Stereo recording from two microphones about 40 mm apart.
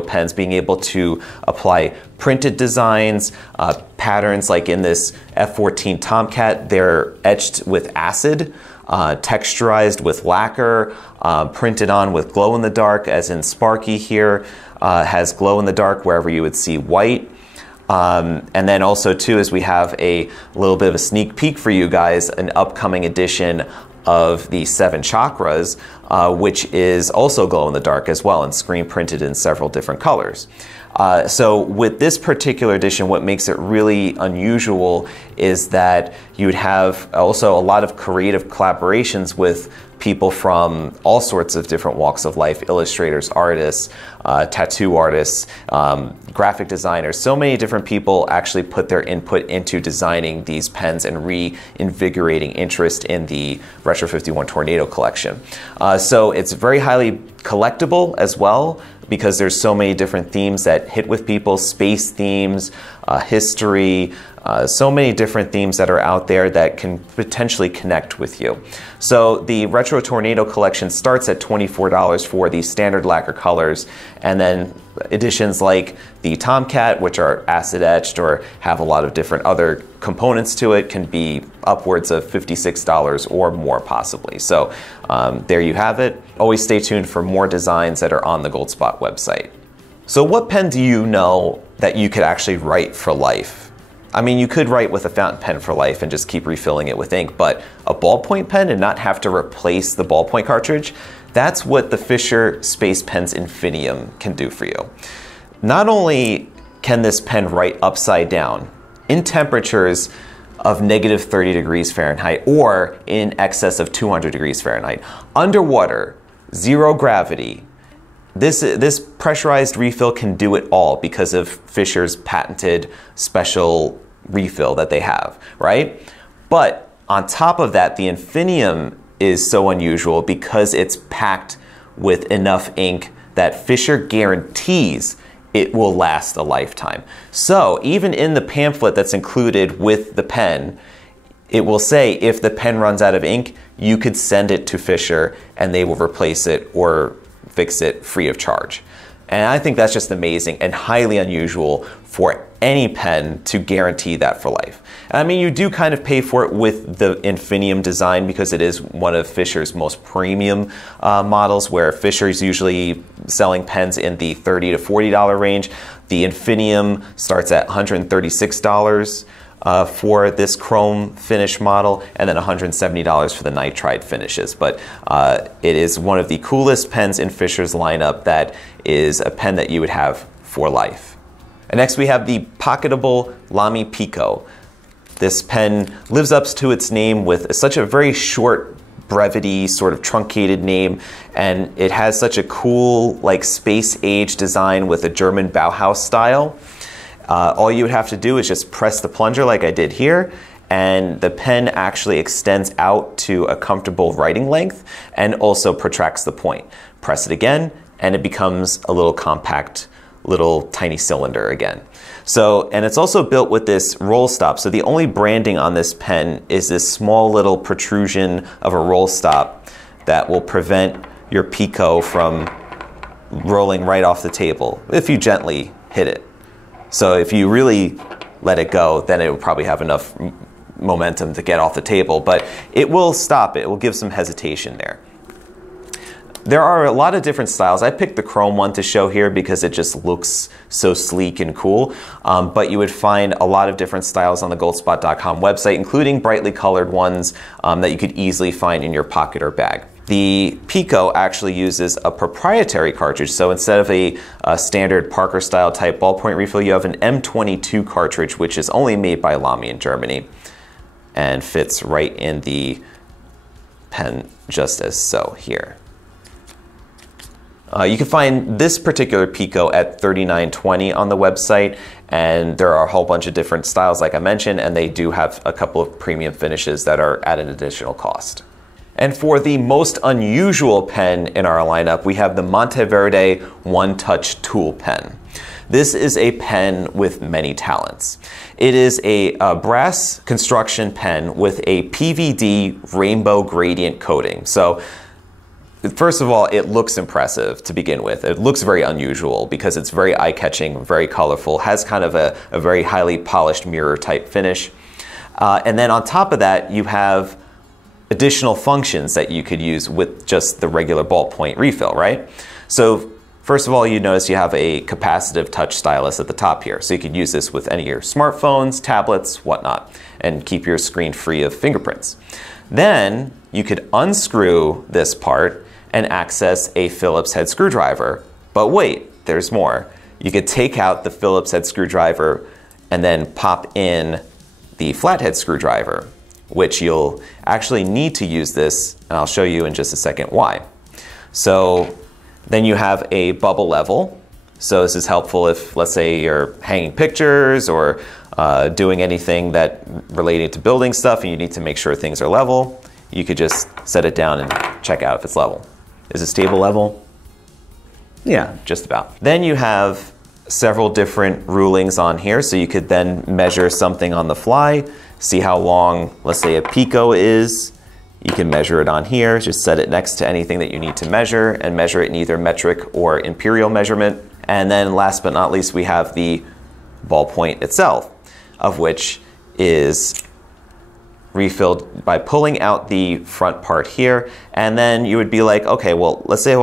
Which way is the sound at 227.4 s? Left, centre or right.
Centre.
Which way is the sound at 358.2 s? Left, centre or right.
Centre.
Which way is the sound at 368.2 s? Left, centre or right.
Centre.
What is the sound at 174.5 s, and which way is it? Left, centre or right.
Speech, centre.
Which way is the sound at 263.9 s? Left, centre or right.
Centre.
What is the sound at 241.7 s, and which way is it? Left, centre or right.
Speech, right.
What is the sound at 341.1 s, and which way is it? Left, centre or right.
Speech, centre.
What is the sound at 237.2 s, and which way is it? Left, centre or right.
Speech, centre.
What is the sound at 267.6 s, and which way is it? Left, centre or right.
Speech, centre.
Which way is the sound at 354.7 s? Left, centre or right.
Centre.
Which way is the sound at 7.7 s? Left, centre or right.
Centre.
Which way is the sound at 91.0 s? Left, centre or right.
Centre.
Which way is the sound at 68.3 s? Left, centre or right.
Centre.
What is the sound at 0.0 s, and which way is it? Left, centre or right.
Speech, centre.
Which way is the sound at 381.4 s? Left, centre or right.
Centre.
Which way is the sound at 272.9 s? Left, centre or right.
Centre.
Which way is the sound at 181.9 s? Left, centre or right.
Centre.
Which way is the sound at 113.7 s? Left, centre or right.
Centre.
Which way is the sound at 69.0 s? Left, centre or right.
Centre.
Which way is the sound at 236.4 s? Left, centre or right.
Centre.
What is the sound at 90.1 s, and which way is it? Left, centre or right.
Speech, centre.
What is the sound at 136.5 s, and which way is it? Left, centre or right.
Speech, centre.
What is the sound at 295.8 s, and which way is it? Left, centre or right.
Speech, centre.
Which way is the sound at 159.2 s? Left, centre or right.
Centre.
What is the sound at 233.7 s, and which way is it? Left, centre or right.
Speech, centre.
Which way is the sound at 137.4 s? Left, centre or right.
Centre.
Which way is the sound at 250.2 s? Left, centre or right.
Centre.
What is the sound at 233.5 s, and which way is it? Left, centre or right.
Speech, centre.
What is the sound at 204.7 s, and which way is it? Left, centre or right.
Speech, centre.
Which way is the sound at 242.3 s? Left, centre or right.
Centre.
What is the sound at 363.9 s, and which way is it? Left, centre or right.
Speech, centre.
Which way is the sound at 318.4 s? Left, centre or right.
Centre.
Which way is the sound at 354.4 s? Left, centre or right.
Centre.